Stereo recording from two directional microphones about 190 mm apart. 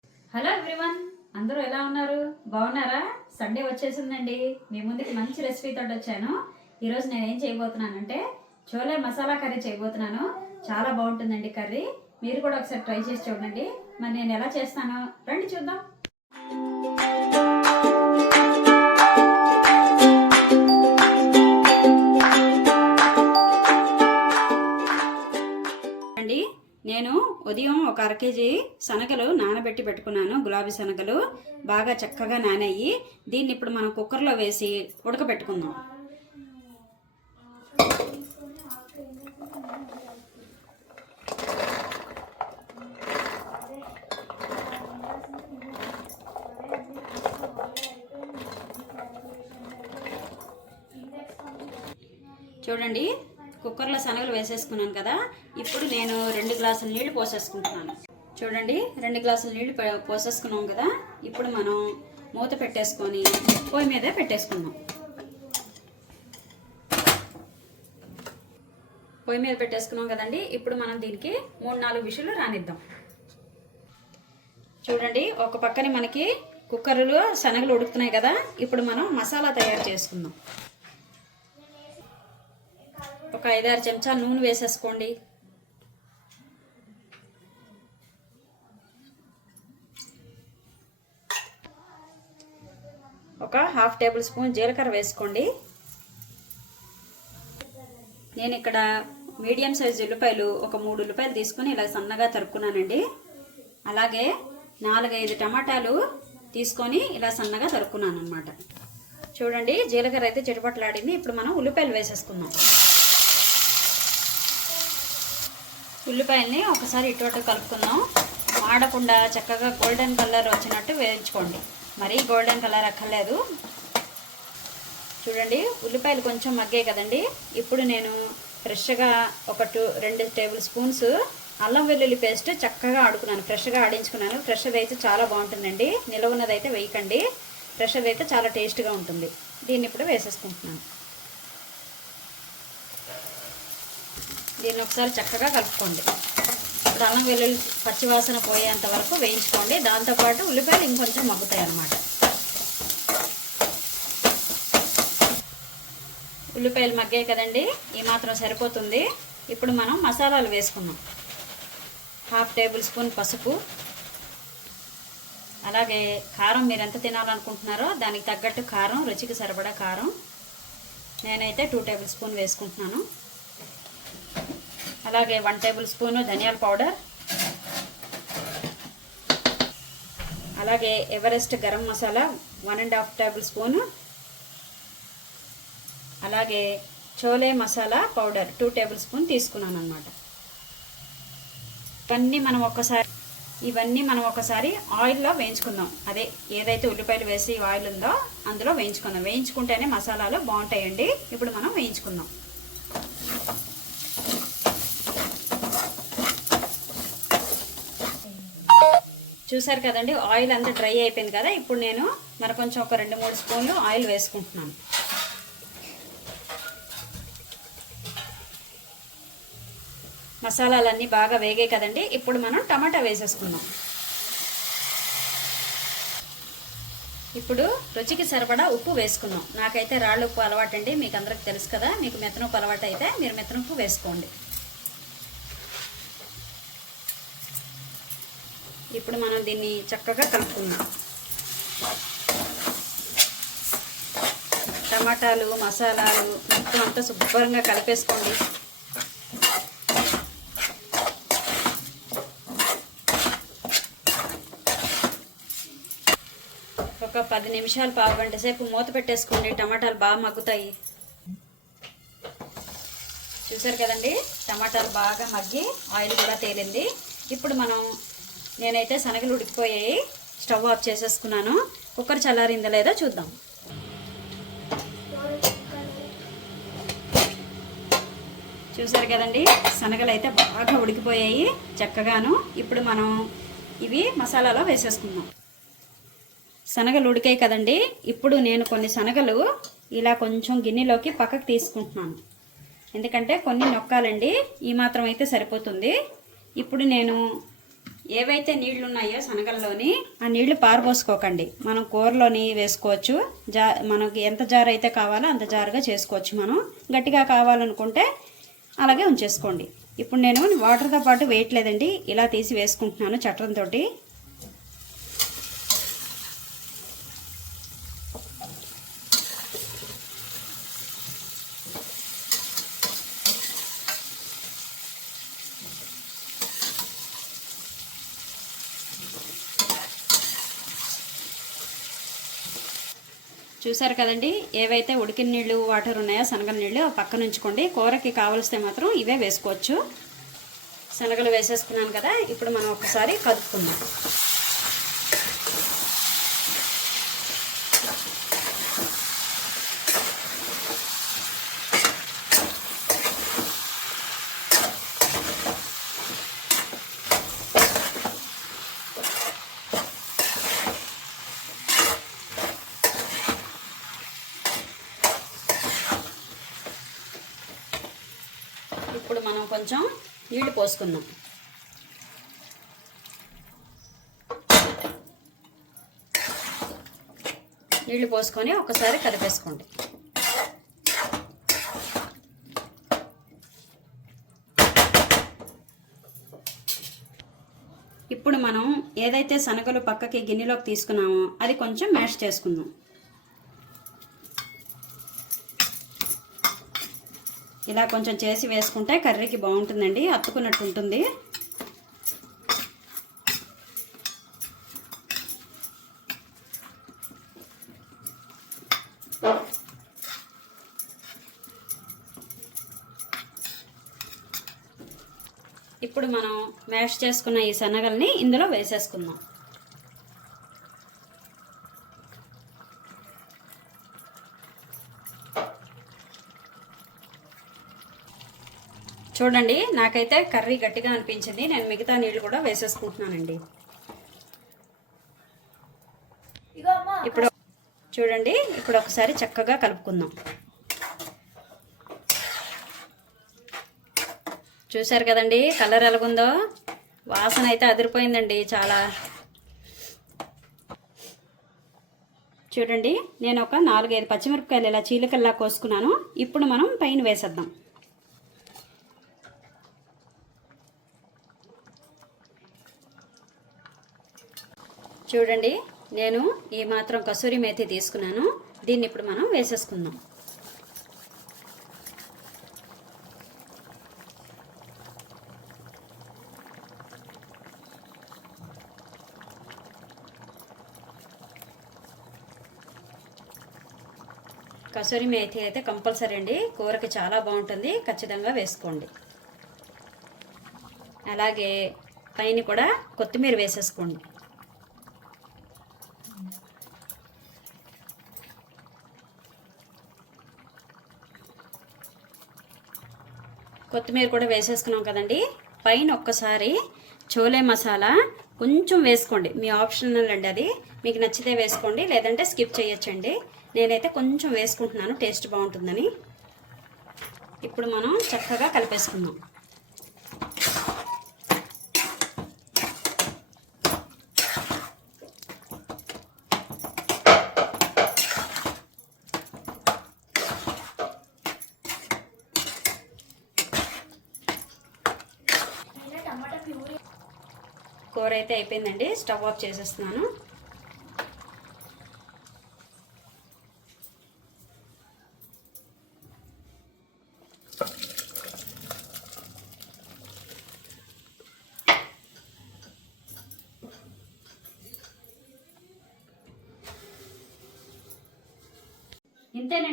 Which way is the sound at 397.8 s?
35° right (ahead or behind).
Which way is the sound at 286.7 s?
50° right (ahead or behind).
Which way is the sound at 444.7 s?
45° right (ahead or behind).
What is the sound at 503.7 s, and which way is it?
Speech, 45° right (ahead or behind).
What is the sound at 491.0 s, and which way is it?
Speech, 50° right (ahead or behind).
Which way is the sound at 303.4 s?
40° right (ahead or behind).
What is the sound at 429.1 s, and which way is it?
A woman's voice, 50° right (ahead or behind).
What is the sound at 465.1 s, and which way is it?
Speech, 45° right (ahead or behind).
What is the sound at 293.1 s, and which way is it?
A woman's voice, 40° right (ahead or behind).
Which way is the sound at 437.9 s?
45° right (ahead or behind).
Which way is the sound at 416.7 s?
55° right (ahead or behind).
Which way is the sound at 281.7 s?
45° right (ahead or behind).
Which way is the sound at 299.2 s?
50° right (ahead or behind).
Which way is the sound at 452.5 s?
40° right (ahead or behind).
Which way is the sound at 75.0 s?
45° right (ahead or behind).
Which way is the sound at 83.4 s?
50° right (ahead or behind).